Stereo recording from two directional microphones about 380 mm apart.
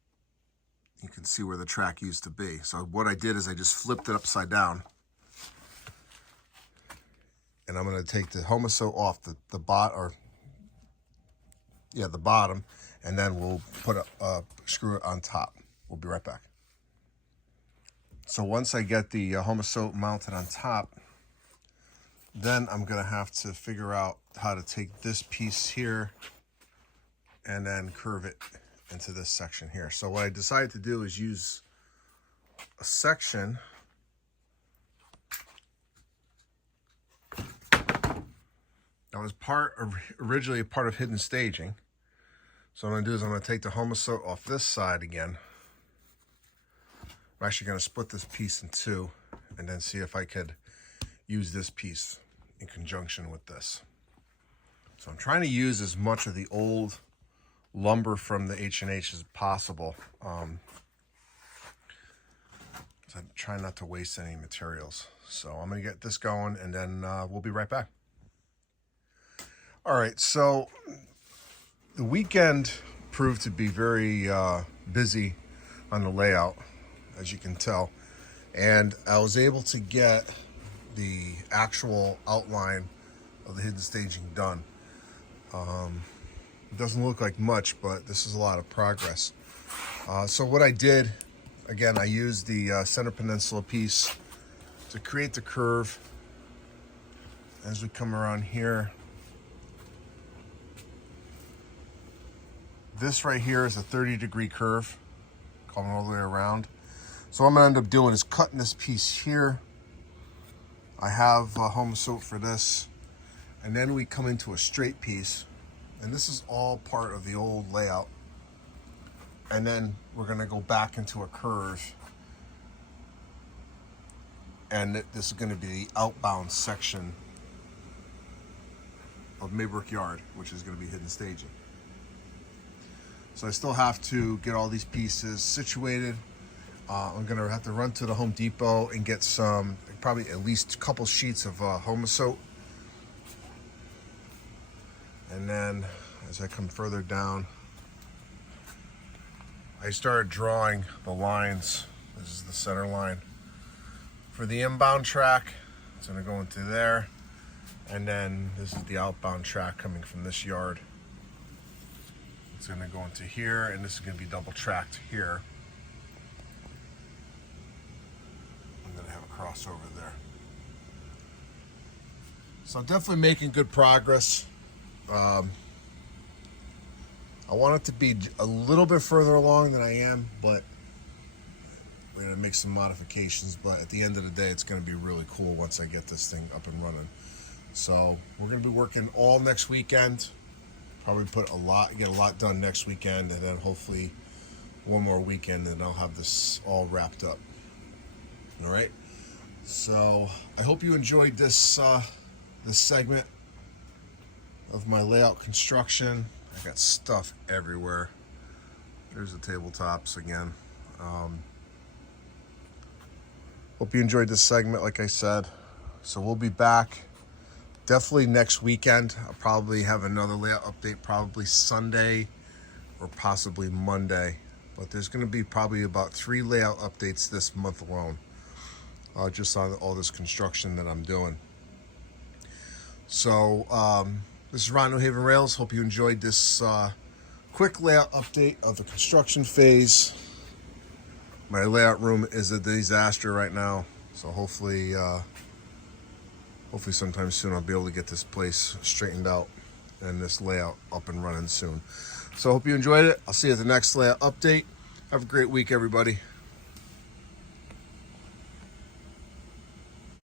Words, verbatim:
you can see where the track used to be. So what I did is I just flipped it upside down. And I'm going to take the Homasote off the, the bot, or yeah, the bottom, and then we'll put a, a screw it on top. We'll be right back. So once I get the uh, Homasote mounted on top, then I'm going to have to figure out how to take this piece here and then curve it into this section here. So what I decided to do is use a section that was part of, originally part of hidden staging. So what I'm going to do is I'm going to take the Homasote off this side again. I'm actually going to split this piece in two and then see if I could use this piece in conjunction with this. So I'm trying to use as much of the old lumber from the H and H as possible. Um, I'm trying not to waste any materials. So I'm going to get this going, and then uh, we'll be right back. All right, so the weekend proved to be very uh, busy on the layout, as you can tell. And I was able to get the actual outline of the hidden staging done. Um, it doesn't look like much, but this is a lot of progress. Uh, so what I did, again, I used the uh, center peninsula piece to create the curve. As we come around here, this right here is a thirty degree curve coming all the way around. So what I'm going to end up doing is cutting this piece here. I have a Homasote for this. And then we come into a straight piece. And this is all part of the old layout. And then we're going to go back into a curve. And this is going to be the outbound section of Maybrook Yard, which is going to be hidden staging. So I still have to get all these pieces situated. Uh, I'm gonna have to run to the Home Depot and get some, probably at least a couple sheets of uh, Homasote. And then as I come further down, I started drawing the lines. This is the center line for the inbound track. It's gonna go into there. And then this is the outbound track coming from this yard. It's going to go into here, and this is going to be double tracked here. I'm going to have a crossover there. So I'm definitely making good progress. Um, I want it to be a little bit further along than I am, but we're going to make some modifications. But at the end of the day, it's going to be really cool once I get this thing up and running. So we're going to be working all next weekend. Probably put a lot, get a lot done next weekend, and then hopefully one more weekend, and I'll have this all wrapped up. All right. So I hope you enjoyed this uh, this segment of my layout construction. I got stuff everywhere. There's the tabletops again. Um, hope you enjoyed this segment, like I said. So we'll be back. Definitely next weekend. I'll probably have another layout update, probably Sunday or possibly Monday. But there's going to be probably about three layout updates this month alone, uh, just on all this construction that I'm doing. So um, this is Ron New Haven Rails. Hope you enjoyed this uh, quick layout update of the construction phase. My layout room is a disaster right now, so hopefully... Uh, Hopefully sometime soon I'll be able to get this place straightened out and this layout up and running soon. So I hope you enjoyed it. I'll see you at the next layout update. Have a great week, everybody.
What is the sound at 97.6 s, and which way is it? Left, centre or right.
Speech, centre.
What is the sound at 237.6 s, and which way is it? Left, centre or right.
Speech, centre.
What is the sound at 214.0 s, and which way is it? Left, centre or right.
Speech, centre.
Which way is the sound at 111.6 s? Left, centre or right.
Centre.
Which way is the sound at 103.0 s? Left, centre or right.
Centre.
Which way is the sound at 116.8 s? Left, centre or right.
Centre.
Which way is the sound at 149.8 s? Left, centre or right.
Centre.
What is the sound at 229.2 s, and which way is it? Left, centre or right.
Speech, centre.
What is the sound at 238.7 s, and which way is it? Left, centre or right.
Speech, left.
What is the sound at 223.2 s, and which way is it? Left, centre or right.
Speech, centre.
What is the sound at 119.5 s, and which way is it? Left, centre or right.
A man's voice, centre.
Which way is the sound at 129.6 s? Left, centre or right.
Centre.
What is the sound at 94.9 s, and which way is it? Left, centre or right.
Speech, centre.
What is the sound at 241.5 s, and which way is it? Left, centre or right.
Speech, centre.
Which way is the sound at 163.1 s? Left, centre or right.
Centre.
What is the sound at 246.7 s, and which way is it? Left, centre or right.
Speech, centre.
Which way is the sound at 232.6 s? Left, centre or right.
Centre.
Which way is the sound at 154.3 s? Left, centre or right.
Centre.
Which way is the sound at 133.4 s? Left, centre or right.
Centre.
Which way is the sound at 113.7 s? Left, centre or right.
Centre.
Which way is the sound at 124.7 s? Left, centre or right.
Centre.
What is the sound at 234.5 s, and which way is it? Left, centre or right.
Speech, centre.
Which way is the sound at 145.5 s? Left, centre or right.
Centre.